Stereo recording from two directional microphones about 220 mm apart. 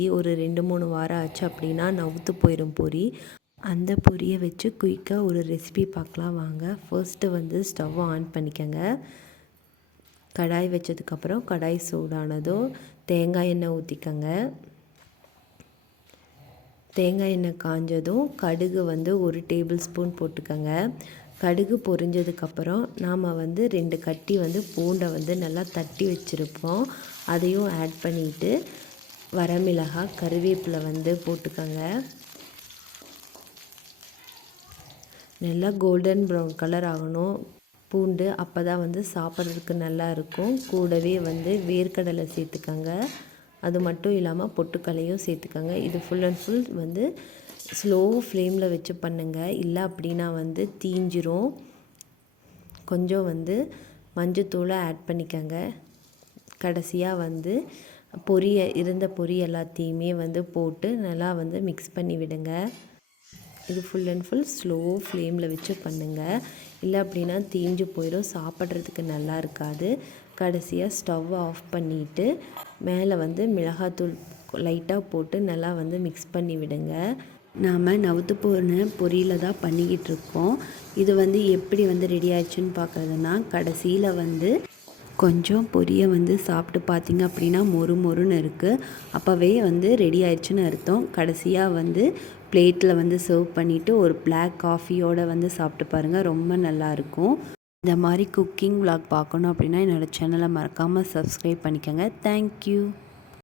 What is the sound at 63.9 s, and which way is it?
A woman's voice, 40° left (ahead or behind).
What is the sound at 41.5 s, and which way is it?
A woman's voice, 40° left (ahead or behind).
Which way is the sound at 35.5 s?
40° left (ahead or behind).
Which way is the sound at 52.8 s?
35° left (ahead or behind).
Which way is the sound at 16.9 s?
40° left (ahead or behind).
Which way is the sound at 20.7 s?
40° left (ahead or behind).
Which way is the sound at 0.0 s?
45° left (ahead or behind).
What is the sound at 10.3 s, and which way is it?
A woman's voice, 40° left (ahead or behind).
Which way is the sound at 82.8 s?
40° left (ahead or behind).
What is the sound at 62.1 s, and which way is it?
Speech, 40° left (ahead or behind).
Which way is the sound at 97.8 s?
45° left (ahead or behind).